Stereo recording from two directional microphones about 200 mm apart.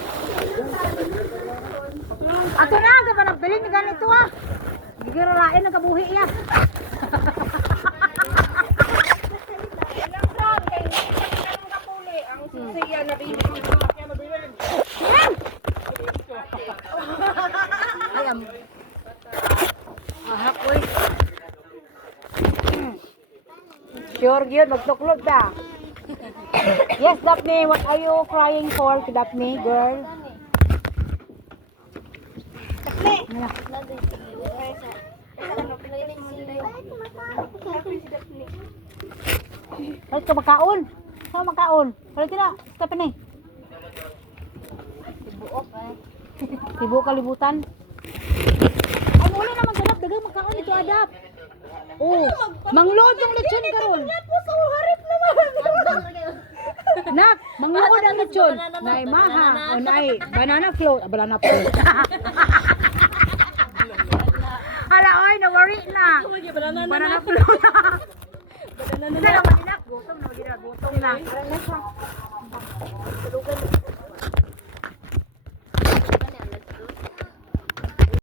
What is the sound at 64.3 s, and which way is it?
Speech, 60° left (ahead or behind).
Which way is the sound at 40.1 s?
30° left (ahead or behind).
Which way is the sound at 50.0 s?
50° left (ahead or behind).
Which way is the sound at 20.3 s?
55° left (ahead or behind).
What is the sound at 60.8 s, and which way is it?
Speech, 35° left (ahead or behind).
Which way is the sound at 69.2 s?
60° left (ahead or behind).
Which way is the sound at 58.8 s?
50° left (ahead or behind).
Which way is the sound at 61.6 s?
55° left (ahead or behind).